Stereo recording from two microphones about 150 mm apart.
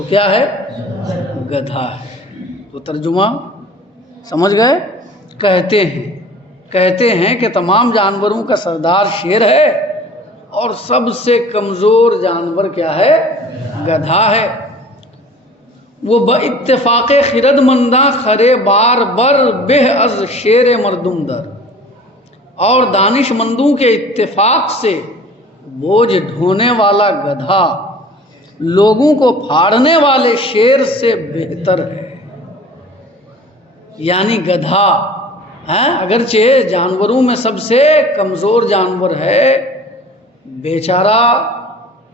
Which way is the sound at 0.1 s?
40° left (ahead or behind).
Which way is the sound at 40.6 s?
45° left (ahead or behind).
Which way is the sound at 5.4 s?
35° left (ahead or behind).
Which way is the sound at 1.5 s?
40° left (ahead or behind).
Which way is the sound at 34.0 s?
40° left (ahead or behind).